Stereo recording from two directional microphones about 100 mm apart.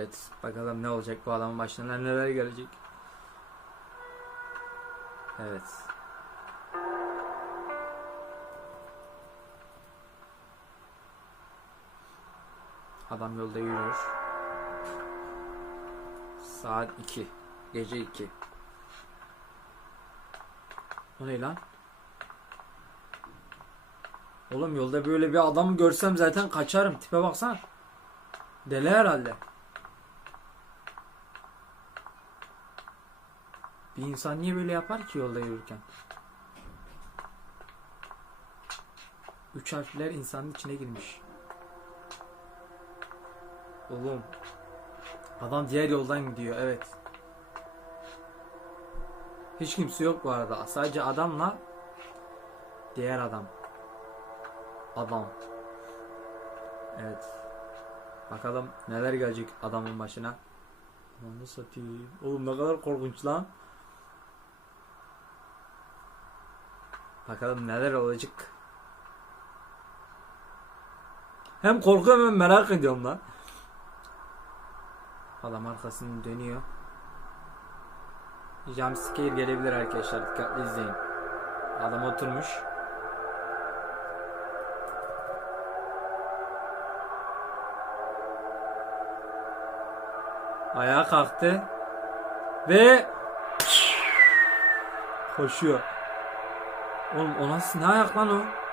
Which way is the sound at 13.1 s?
10° right (ahead or behind).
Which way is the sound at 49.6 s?
10° right (ahead or behind).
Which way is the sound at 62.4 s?
5° right (ahead or behind).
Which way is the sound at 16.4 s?
10° right (ahead or behind).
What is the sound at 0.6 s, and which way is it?
Speech, 10° right (ahead or behind).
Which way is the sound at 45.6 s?
10° right (ahead or behind).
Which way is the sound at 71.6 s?
10° right (ahead or behind).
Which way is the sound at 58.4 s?
15° right (ahead or behind).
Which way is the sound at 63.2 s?
25° right (ahead or behind).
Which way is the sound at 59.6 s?
15° right (ahead or behind).